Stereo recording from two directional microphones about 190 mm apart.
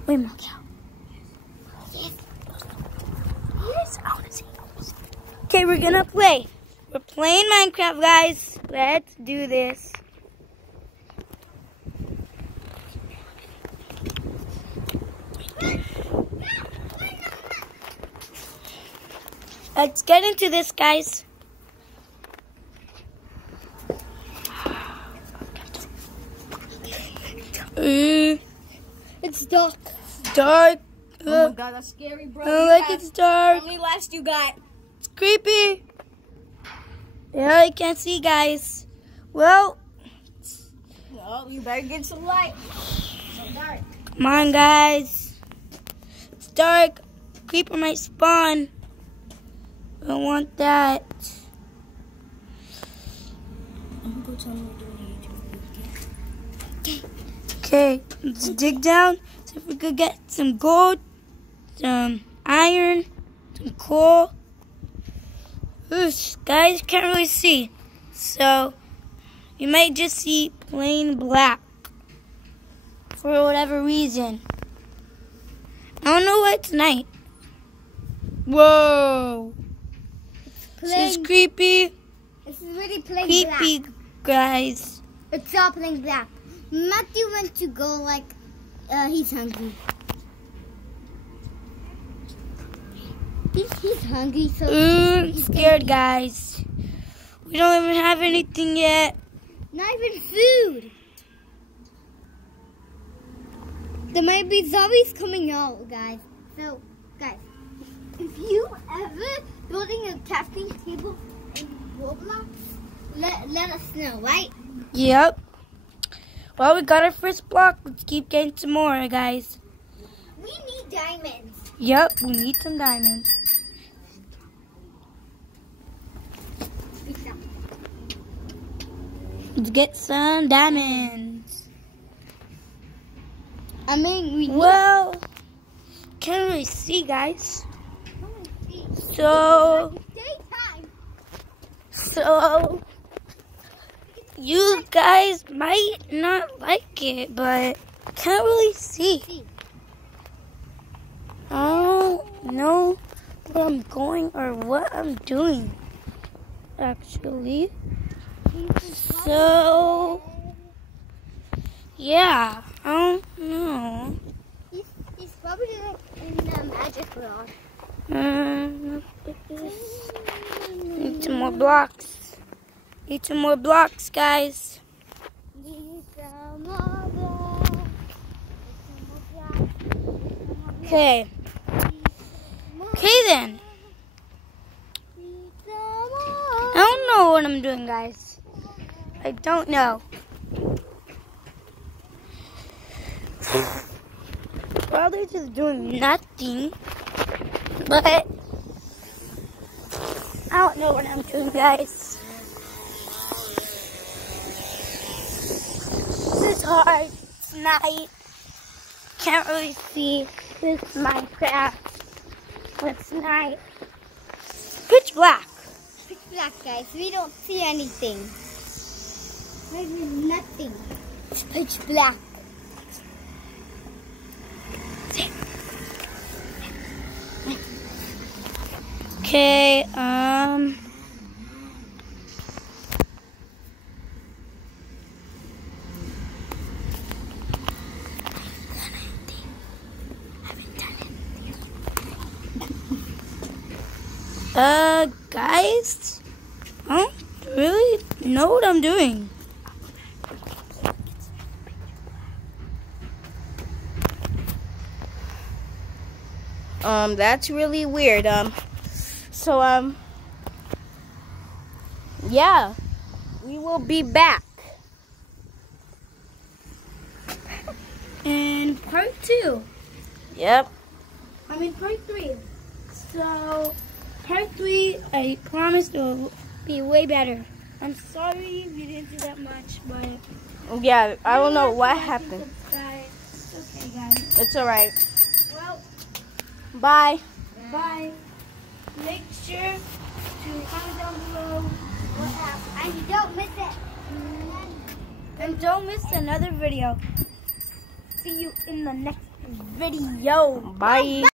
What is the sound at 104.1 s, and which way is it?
A woman's voice, 35° left (ahead or behind).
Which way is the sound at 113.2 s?
55° right (ahead or behind).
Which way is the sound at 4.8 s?
10° left (ahead or behind).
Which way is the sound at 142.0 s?
10° left (ahead or behind).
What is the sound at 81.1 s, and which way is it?
A woman's voice, centre (ahead or behind).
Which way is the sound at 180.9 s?
25° right (ahead or behind).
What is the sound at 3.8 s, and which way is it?
Whispering, 15° right (ahead or behind).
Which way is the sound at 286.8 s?
15° left (ahead or behind).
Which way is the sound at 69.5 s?
Centre (ahead or behind).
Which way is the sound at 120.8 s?
55° left (ahead or behind).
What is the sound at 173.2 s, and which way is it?
Speech, centre (ahead or behind).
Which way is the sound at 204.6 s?
45° right (ahead or behind).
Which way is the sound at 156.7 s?
40° right (ahead or behind).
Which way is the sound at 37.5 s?
Centre (ahead or behind).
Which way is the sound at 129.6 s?
20° right (ahead or behind).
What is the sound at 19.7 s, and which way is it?
A woman's voice, 10° right (ahead or behind).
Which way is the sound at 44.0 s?
10° right (ahead or behind).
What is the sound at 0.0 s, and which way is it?
A woman's voice, 5° left (ahead or behind).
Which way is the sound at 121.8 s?
10° right (ahead or behind).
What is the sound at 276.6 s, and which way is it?
A child's voice, 55° right (ahead or behind).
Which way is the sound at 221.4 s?
30° left (ahead or behind).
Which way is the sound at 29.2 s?
25° left (ahead or behind).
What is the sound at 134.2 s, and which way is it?
Speech, centre (ahead or behind).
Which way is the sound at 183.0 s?
5° right (ahead or behind).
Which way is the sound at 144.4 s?
Centre (ahead or behind).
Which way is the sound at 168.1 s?
10° right (ahead or behind).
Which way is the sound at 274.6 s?
25° right (ahead or behind).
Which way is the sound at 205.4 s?
50° right (ahead or behind).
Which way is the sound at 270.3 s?
Centre (ahead or behind).